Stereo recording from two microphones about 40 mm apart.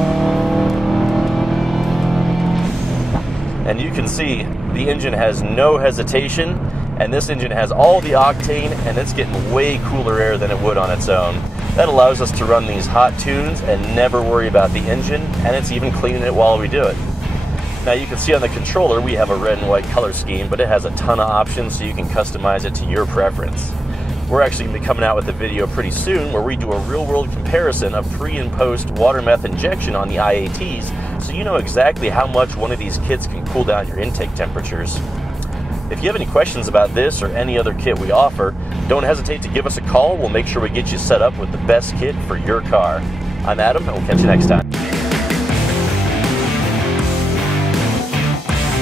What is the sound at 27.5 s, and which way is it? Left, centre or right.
Speech, centre.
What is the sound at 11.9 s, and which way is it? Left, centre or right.
Speech, left.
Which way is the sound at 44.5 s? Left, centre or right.
Centre.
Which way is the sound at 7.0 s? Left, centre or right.
Left.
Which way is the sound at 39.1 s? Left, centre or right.
Left.